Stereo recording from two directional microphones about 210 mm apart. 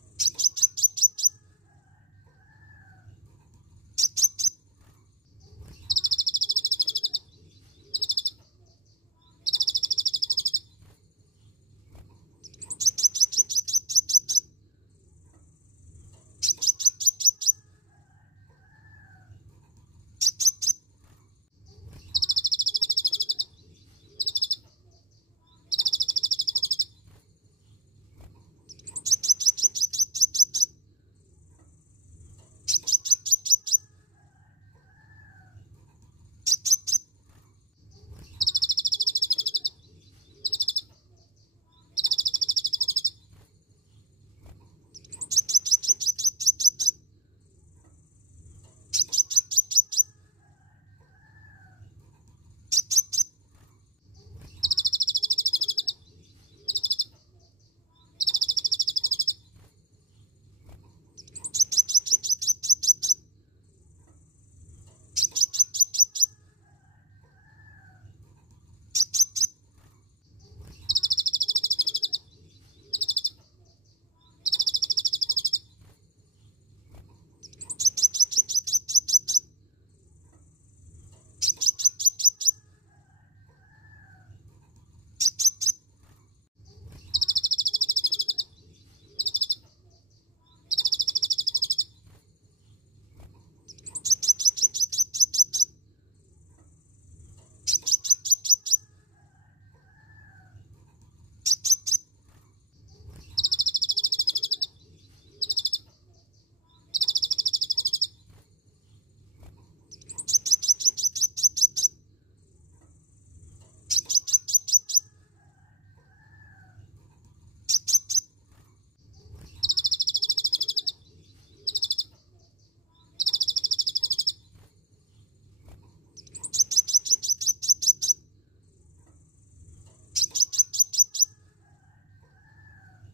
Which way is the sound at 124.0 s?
15° right (ahead or behind).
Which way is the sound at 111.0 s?
15° right (ahead or behind).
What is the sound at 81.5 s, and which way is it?
Bird, 20° right (ahead or behind).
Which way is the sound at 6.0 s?
20° right (ahead or behind).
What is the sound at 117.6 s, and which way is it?
Bird, 15° right (ahead or behind).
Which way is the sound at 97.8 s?
25° right (ahead or behind).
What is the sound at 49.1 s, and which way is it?
Bird, 20° right (ahead or behind).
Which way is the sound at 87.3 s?
20° right (ahead or behind).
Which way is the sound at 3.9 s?
15° right (ahead or behind).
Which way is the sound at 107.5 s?
15° right (ahead or behind).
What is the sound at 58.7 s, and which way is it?
Bird, 15° right (ahead or behind).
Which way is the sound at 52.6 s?
15° right (ahead or behind).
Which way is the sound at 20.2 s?
15° right (ahead or behind).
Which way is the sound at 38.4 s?
20° right (ahead or behind).